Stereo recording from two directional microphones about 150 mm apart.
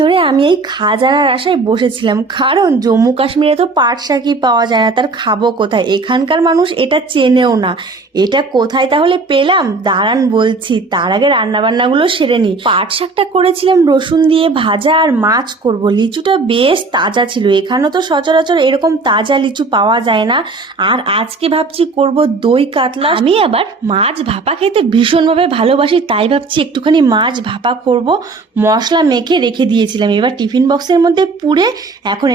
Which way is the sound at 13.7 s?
25° right (ahead or behind).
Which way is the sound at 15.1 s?
20° right (ahead or behind).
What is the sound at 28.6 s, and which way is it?
Speech, 25° right (ahead or behind).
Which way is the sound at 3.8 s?
30° right (ahead or behind).